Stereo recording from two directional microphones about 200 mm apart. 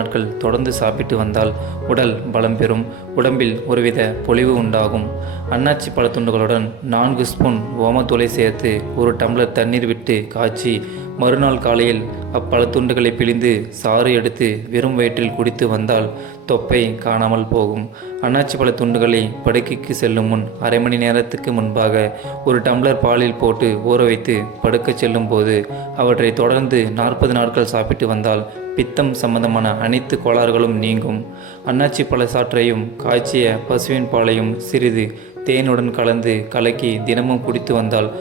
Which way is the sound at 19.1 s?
45° right (ahead or behind).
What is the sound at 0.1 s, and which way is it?
Speech, 45° right (ahead or behind).